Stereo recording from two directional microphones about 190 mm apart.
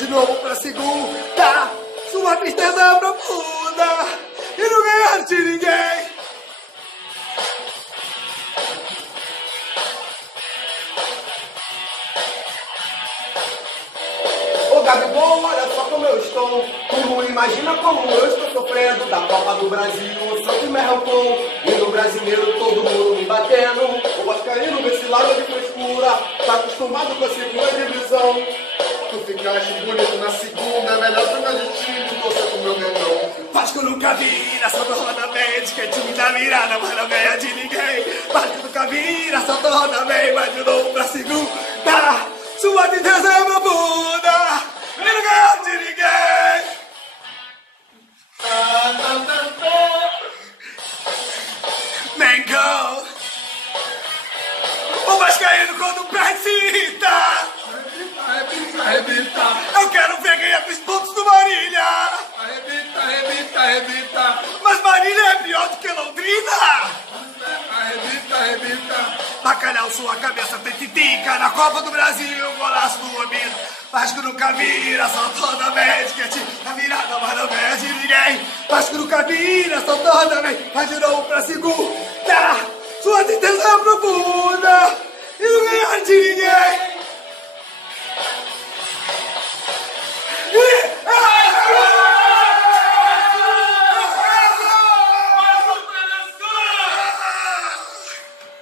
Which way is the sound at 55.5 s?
5° right (ahead or behind).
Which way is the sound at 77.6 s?
Centre (ahead or behind).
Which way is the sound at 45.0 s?
5° right (ahead or behind).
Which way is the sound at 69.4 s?
Centre (ahead or behind).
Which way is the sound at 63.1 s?
60° left (ahead or behind).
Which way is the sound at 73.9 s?
Centre (ahead or behind).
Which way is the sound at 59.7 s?
Centre (ahead or behind).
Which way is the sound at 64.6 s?
Centre (ahead or behind).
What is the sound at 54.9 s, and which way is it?
Music, 5° left (ahead or behind).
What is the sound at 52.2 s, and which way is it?
Music, 5° right (ahead or behind).